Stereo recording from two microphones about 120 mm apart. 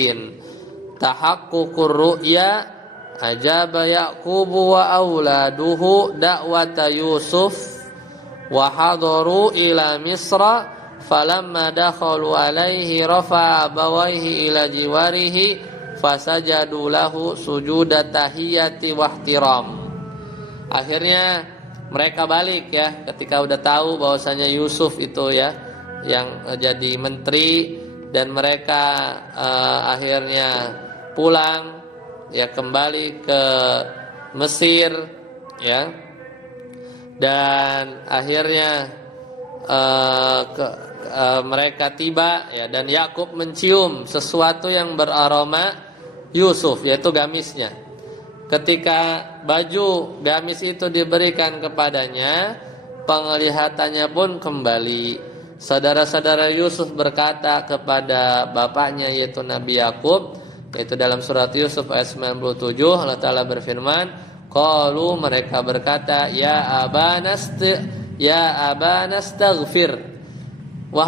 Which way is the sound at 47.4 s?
35° left (ahead or behind).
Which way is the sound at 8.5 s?
35° left (ahead or behind).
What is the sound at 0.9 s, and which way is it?
Speech, 35° left (ahead or behind).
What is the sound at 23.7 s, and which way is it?
Mantra, 30° left (ahead or behind).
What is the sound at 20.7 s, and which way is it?
Speech, 40° left (ahead or behind).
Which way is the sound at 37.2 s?
40° left (ahead or behind).